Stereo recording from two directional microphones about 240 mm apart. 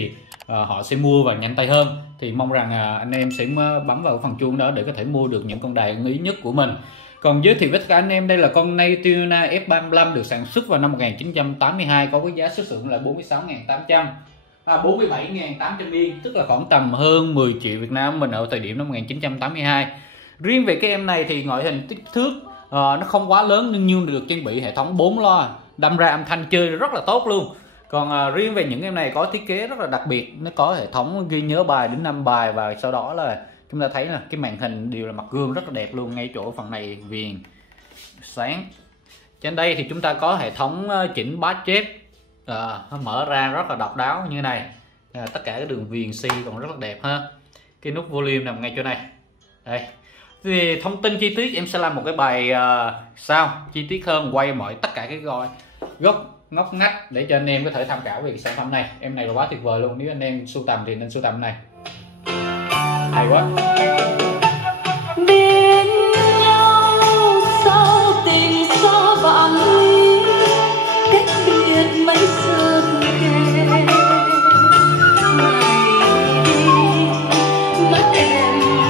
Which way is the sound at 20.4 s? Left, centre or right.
Centre.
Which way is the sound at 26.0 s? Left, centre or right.
Centre.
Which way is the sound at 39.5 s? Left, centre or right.
Centre.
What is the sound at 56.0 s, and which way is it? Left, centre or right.
Speech, left.